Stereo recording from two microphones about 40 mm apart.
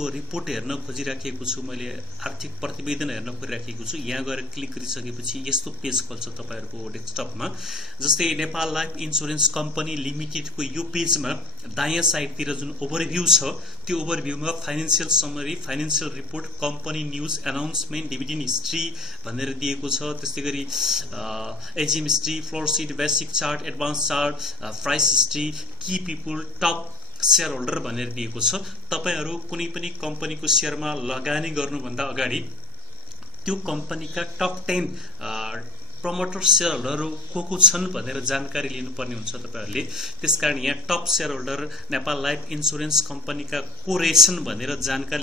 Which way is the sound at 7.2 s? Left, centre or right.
Centre.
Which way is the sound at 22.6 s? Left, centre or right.
Centre.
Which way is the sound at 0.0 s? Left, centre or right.
Centre.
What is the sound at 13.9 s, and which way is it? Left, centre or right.
Speech, right.